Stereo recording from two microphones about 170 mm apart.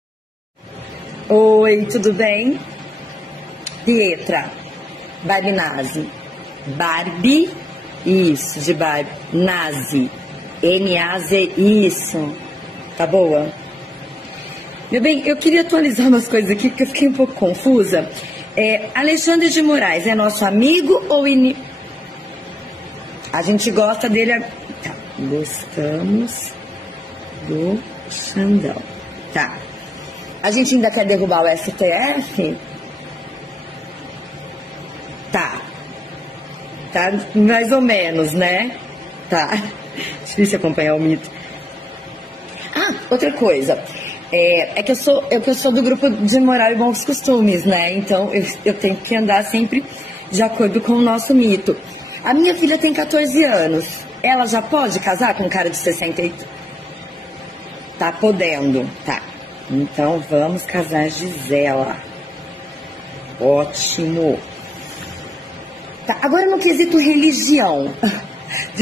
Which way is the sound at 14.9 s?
10° right (ahead or behind).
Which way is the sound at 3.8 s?
15° right (ahead or behind).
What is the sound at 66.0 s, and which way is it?
A woman's voice, 20° right (ahead or behind).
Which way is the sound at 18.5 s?
10° right (ahead or behind).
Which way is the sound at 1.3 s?
15° right (ahead or behind).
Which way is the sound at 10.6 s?
15° right (ahead or behind).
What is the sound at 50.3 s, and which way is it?
A woman's voice, 10° right (ahead or behind).